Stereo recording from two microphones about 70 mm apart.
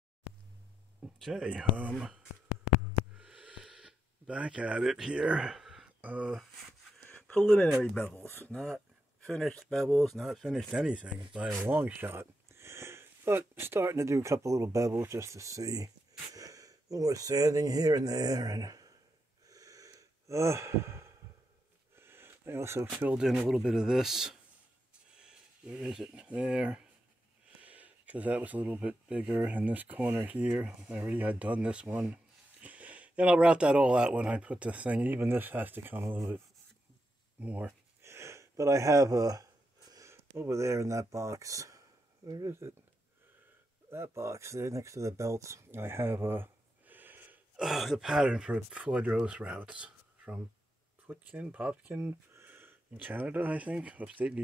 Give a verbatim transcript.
Okay, um, back at it here. Uh, preliminary bevels, not finished bevels, not finished anything by a long shot, but starting to do a couple little bevels just to see. A little more sanding here and there, and uh, I also filled in a little bit of this. Where is it? There. Because that was a little bit bigger in this corner here. I already had done this one. And I'll route that all out when I put this thing. Even this has to come a little bit more. But I have a, over there in that box. Where is it? That box there next to the belts. I have a, uh, the pattern for Floyd Rose routes from Putkin, Popkin in Canada, I think, upstate New York.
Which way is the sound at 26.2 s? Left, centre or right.
Centre.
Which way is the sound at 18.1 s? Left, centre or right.
Right.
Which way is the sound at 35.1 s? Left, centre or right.
Right.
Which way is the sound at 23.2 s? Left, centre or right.
Centre.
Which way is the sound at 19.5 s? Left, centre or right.
Right.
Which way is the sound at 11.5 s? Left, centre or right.
Right.